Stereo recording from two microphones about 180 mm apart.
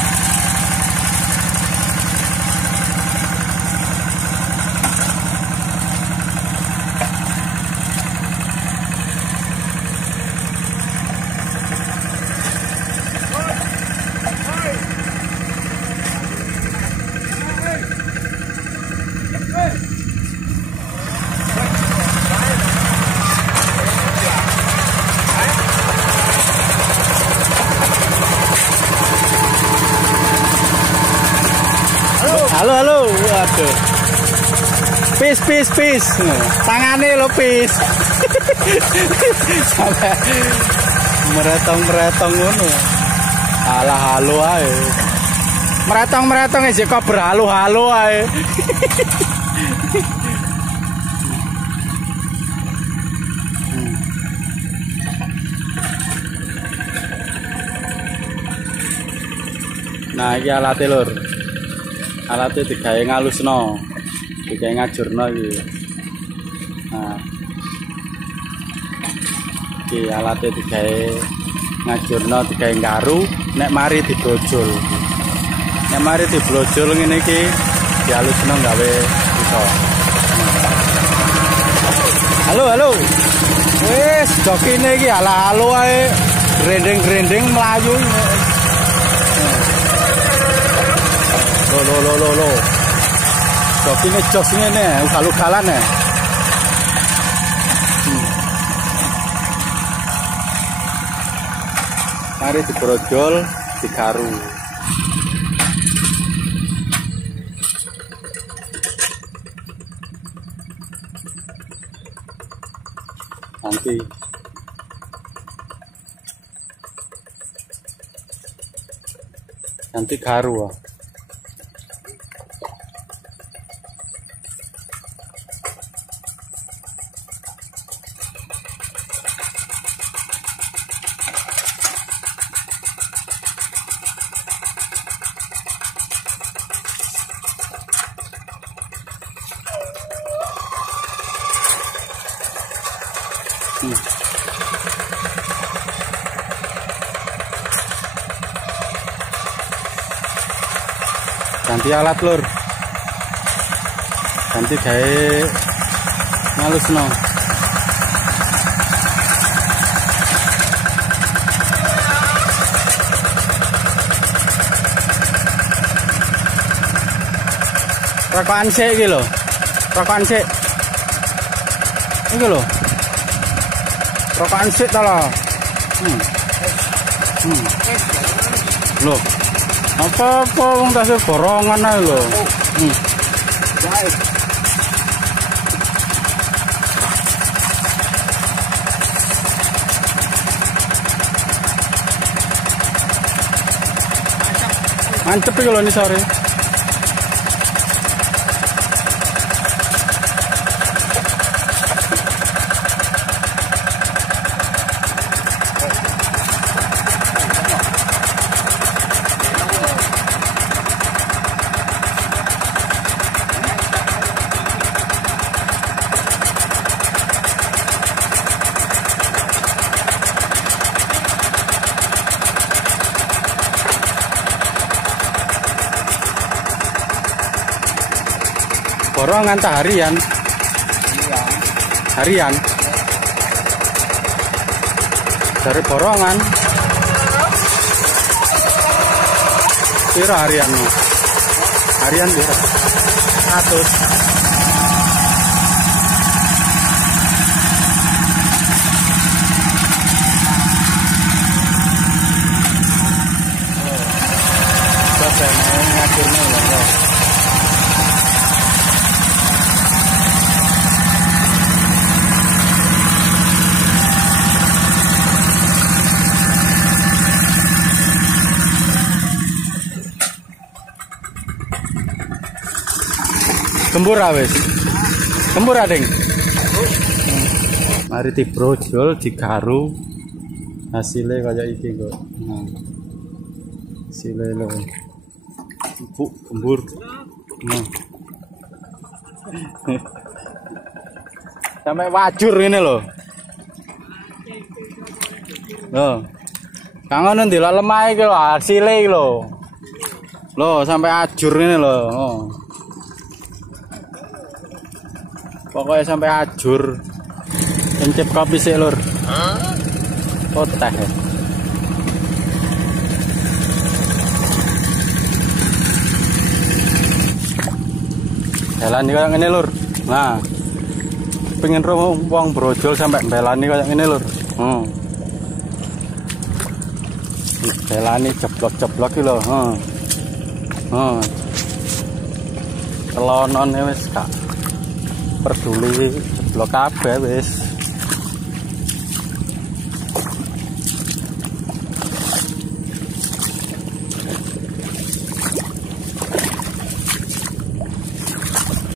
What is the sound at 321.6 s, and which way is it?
Speech, 10° left (ahead or behind).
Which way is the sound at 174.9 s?
15° left (ahead or behind).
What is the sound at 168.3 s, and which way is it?
Speech, 5° left (ahead or behind).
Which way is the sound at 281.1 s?
5° right (ahead or behind).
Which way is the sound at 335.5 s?
5° right (ahead or behind).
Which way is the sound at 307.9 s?
10° left (ahead or behind).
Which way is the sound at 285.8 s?
60° left (ahead or behind).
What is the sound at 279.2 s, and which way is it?
Speech, 5° right (ahead or behind).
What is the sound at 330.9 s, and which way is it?
Speech, 5° left (ahead or behind).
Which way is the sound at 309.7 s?
60° left (ahead or behind).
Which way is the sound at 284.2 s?
Centre (ahead or behind).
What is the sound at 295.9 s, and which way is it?
Speech, 10° left (ahead or behind).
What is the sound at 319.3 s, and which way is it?
Speech, 5° left (ahead or behind).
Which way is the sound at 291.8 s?
10° left (ahead or behind).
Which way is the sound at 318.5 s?
Centre (ahead or behind).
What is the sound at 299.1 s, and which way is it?
Speech, 10° left (ahead or behind).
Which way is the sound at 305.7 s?
Centre (ahead or behind).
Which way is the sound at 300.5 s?
5° right (ahead or behind).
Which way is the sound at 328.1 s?
15° left (ahead or behind).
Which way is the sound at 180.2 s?
10° left (ahead or behind).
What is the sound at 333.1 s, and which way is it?
Speech, centre (ahead or behind).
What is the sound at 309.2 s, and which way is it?
Vehicle, centre (ahead or behind).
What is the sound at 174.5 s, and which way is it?
Speech, centre (ahead or behind).